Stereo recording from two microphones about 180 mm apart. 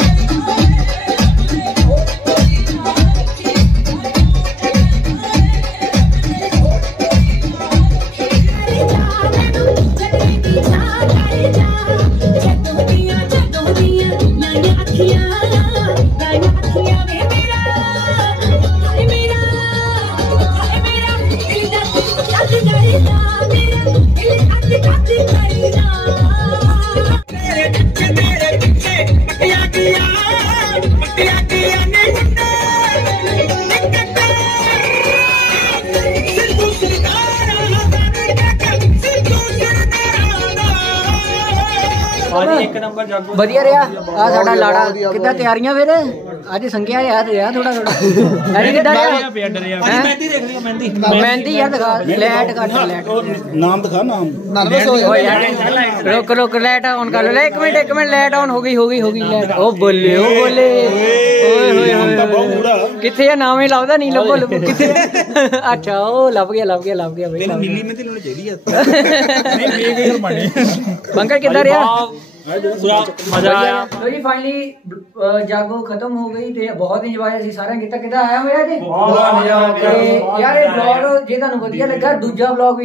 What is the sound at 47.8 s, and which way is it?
Speech, 25° left (ahead or behind).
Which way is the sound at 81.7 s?
15° left (ahead or behind).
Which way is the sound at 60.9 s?
45° left (ahead or behind).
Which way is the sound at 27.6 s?
65° left (ahead or behind).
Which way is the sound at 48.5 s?
5° left (ahead or behind).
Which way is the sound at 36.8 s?
65° left (ahead or behind).